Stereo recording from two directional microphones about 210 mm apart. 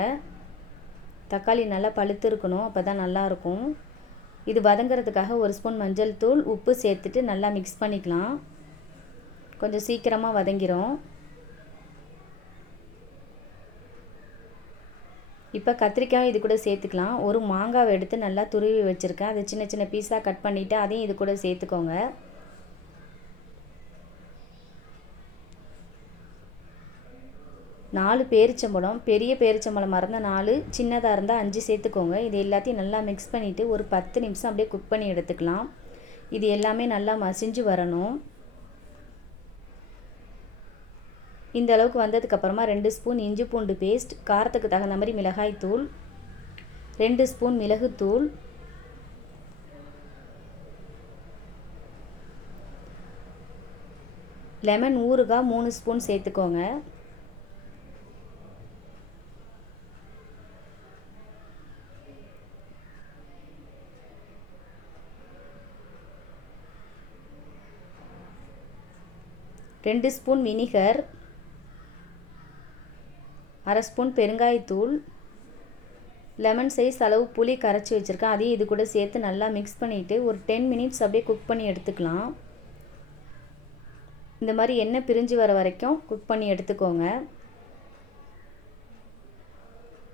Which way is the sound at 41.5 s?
35° left (ahead or behind).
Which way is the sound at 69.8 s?
35° left (ahead or behind).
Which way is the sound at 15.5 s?
35° left (ahead or behind).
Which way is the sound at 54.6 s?
35° left (ahead or behind).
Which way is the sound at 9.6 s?
35° left (ahead or behind).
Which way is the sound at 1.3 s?
35° left (ahead or behind).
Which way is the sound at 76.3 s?
35° left (ahead or behind).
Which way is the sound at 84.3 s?
35° left (ahead or behind).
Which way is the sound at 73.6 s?
35° left (ahead or behind).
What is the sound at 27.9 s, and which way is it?
A woman's voice, 35° left (ahead or behind).